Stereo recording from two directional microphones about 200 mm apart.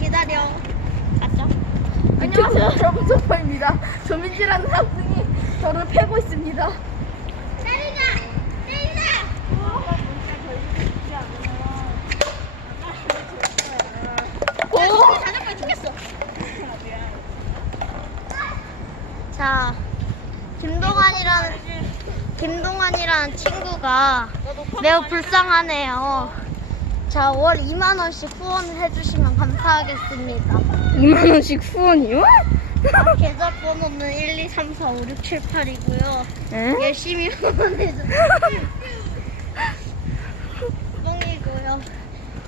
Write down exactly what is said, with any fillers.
기다려. 가자. 안녕하세요 여러분, 조퍼입니다. 조민지라는 학생이 저를 패고 있습니다. 때리자! 때리자! 오! 자전거 죽겠어. 자, 김동환이라는 김동환이라는 친구가 매우 불쌍하네요. 자, 월 이만 원씩 후원을 해주시면 감사하겠습니다. 이만 원씩 후원이요? 계좌번호는 일 이 삼 사 오 육 칠 팔이고요. 에? 열심히 후원해주세요. 똥이고요.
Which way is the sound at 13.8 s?
55° right (ahead or behind).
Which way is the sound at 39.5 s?
5° left (ahead or behind).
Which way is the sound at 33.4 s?
20° right (ahead or behind).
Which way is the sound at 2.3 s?
25° left (ahead or behind).